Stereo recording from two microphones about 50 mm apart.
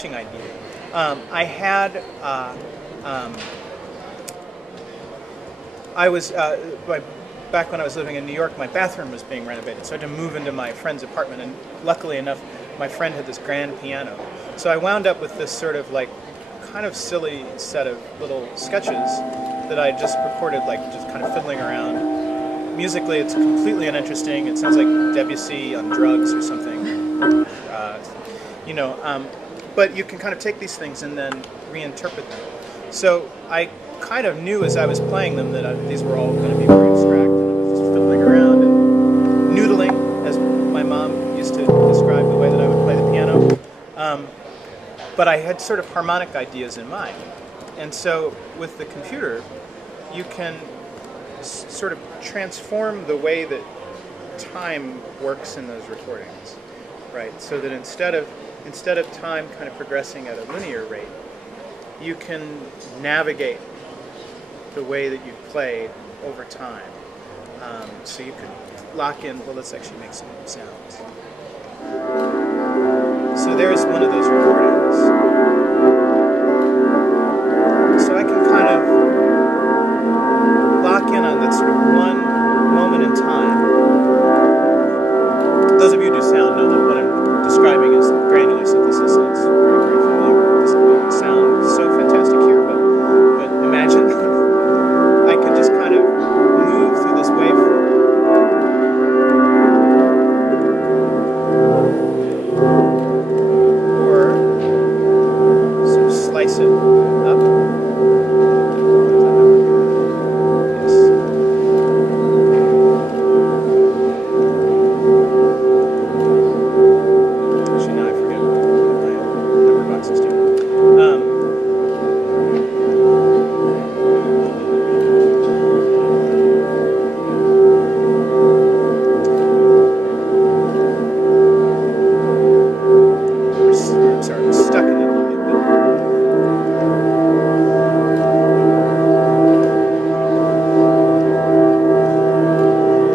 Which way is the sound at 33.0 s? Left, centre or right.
Centre.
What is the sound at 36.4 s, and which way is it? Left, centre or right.
Speech, left.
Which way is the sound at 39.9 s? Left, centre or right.
Left.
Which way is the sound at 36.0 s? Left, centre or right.
Centre.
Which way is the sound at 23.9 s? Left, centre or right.
Centre.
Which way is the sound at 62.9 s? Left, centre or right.
Centre.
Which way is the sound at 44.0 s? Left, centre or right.
Centre.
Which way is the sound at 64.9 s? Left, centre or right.
Centre.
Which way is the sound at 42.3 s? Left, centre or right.
Centre.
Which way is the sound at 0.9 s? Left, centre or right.
Centre.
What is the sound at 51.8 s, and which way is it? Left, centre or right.
Speech, centre.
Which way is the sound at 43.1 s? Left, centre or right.
Centre.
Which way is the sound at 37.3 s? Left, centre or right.
Left.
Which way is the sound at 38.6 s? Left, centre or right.
Left.